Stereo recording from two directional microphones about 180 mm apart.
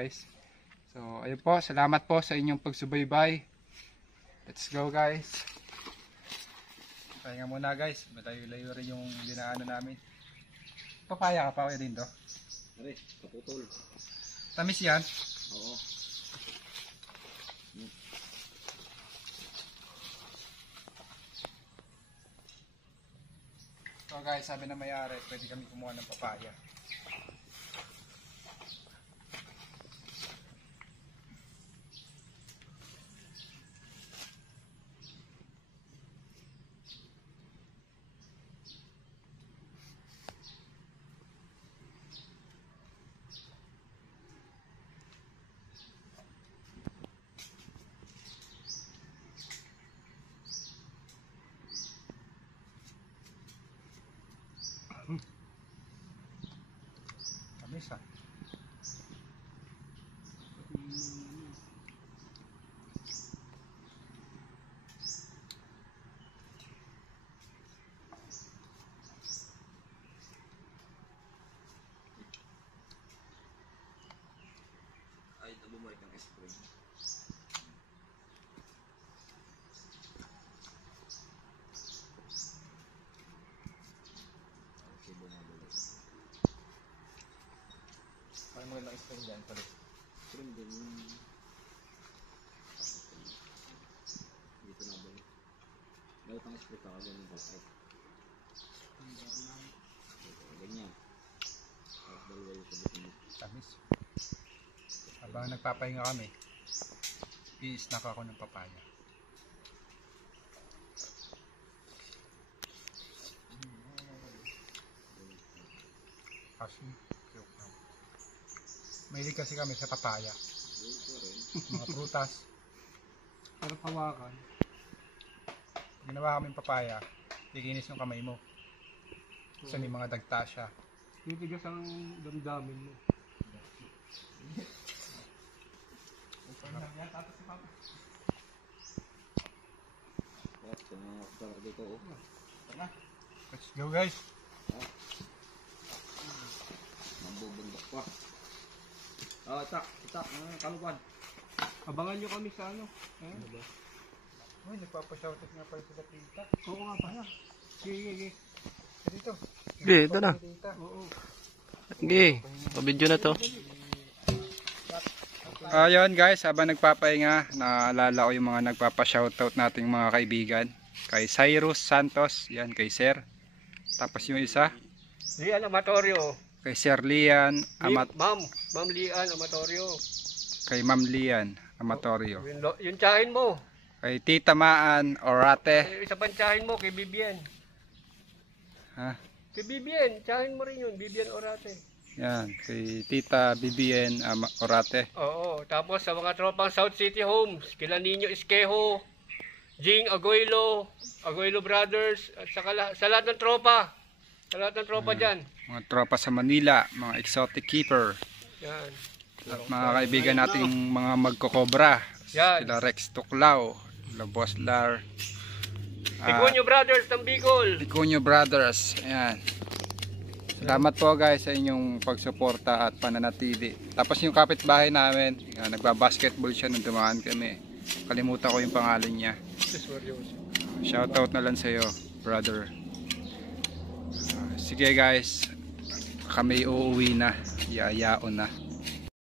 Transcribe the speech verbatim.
guys. So ayun po, salamat po sa inyong pagsubaybay. Let's go guys. Pahinga muna guys, malayo-layo rin yung dinaanan namin. Papaya ka pa kaya din to? Aray, kaputol. Tamis yan? Oo. Hmm. So guys, sabi na may-ari, pwede kami kumuha ng papaya. Tamis ah. Ay, ito bumalik ng spray. Parang magandang spring dyan pala. Spring din. Dito na balik. Dapat ang spray ka ganyan ba? Ganyan. Tapos dalawa yung sabihin. Tamis. Habang nagpapahinga kami, i-snack ako ng papaya. Kasi mahilig kasi kami sa papaya. Mga prutas. Para hawakan. Ginawa kami papaya, ikinis yung kamay mo. Kasi may mga dagta siya. Titigas ang damdamin mo. Okay na yan, tatas si Papa. Let's go guys. Nambubundak pa. Ah, tak, tak, uh, kaluban. Abangan nyo kami sa ano. Eh? Uy, nagpapashoutout nga pala sila tita. Oo nga pala. Sige, sige, sige. Dito. Sige, ito na. Oo. Sige, pabidyo na to. Ayun guys, habang nagpapahinga, naalala ko yung mga nagpapashoutout nating mga kaibigan. Kay Cyrus Santos, yan kay Sir. Tapos yung isa. Lian Amatorio. Kay Sir Lian Amat Ma'am, Ma'am Lian Amatorio. Kay Ma'am Lian Amatorio. Yung, yung tsahin mo. Kay Tita Maan Orate. Ay, isa pang tsahin mo kay Bibian. Ha? Kay Bibian, tsahin mo rin yun, Bibian Orate. Yan, kay Tita Bibian um, Orate. Oo, tapos sa mga tropang South City Homes, kila Nino Esquejo, Jing Agoilo, Agoilo Brothers, at sa, sa lahat ng tropa. Sa lahat ng tropa hmm. dyan. Mga tropa sa Manila, mga exotic keeper. Yan. At mga kaibigan nating mga magkokobra. Yan. Sila Rex Tuklaw, sila Boss Lar. Tikunyo uh, Brothers ng Bicol. Tikunyo Brothers. Ayan. Salamat po guys sa inyong pagsuporta at pananatili. Tapos yung kapitbahay namin, uh, nagbabasketball siya nung dumaan kami. Kalimutan ko yung pangalan niya. Shoutout na lang sa iyo, brother. Uh, sige guys, kami uuwi na, yayaon na.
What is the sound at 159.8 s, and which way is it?
A man's voice, 10° left (ahead or behind).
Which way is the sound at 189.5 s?
20° left (ahead or behind).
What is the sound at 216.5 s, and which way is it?
A man's voice, 15° left (ahead or behind).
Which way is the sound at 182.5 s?
15° left (ahead or behind).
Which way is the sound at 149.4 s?
15° left (ahead or behind).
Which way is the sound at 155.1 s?
35° left (ahead or behind).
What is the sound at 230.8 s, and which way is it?
Speech, 10° right (ahead or behind).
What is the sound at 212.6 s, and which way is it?
Speech, centre (ahead or behind).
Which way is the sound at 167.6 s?
5° right (ahead or behind).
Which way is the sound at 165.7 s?
Centre (ahead or behind).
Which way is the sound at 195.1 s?
10° left (ahead or behind).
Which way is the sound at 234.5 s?
5° right (ahead or behind).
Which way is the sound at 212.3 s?
20° left (ahead or behind).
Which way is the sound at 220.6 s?
5° right (ahead or behind).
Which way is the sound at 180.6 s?
5° right (ahead or behind).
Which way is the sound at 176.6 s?
5° right (ahead or behind).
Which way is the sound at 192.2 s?
10° right (ahead or behind).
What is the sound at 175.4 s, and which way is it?
Speech, 15° left (ahead or behind).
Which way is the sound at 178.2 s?
15° left (ahead or behind).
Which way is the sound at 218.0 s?
Centre (ahead or behind).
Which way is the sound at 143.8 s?
20° left (ahead or behind).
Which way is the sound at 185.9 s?
20° left (ahead or behind).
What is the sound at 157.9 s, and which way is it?
Speech, 5° left (ahead or behind).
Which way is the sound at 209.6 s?
5° right (ahead or behind).